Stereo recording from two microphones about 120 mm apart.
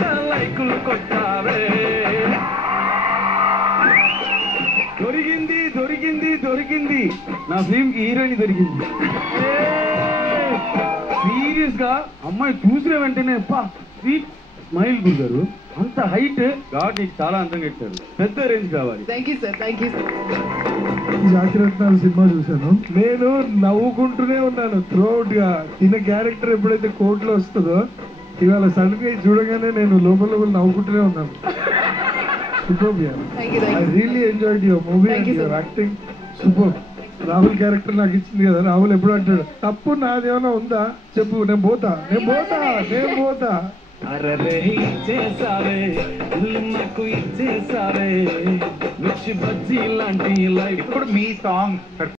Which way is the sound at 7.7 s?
45° right (ahead or behind).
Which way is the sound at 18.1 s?
40° right (ahead or behind).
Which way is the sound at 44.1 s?
45° right (ahead or behind).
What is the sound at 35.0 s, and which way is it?
Music, 45° right (ahead or behind).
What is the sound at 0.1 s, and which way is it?
Music, 30° right (ahead or behind).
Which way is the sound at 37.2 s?
40° right (ahead or behind).